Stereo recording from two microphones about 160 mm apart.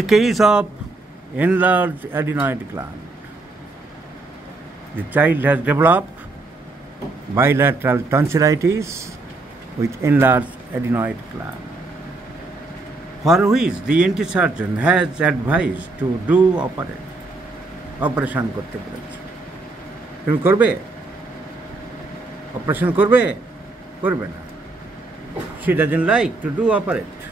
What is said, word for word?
In the case of enlarged adenoid gland, the child has developed bilateral tonsillitis with enlarged adenoid gland, for which the N T surgeon has advised to do operate. Operation করতে বলেছে। তুমি করবে? Operation করবে? করবে না। She doesn't like to do operate.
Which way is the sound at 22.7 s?
10° right (ahead or behind).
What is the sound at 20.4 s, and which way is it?
A man's voice, 10° right (ahead or behind).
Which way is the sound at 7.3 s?
15° right (ahead or behind).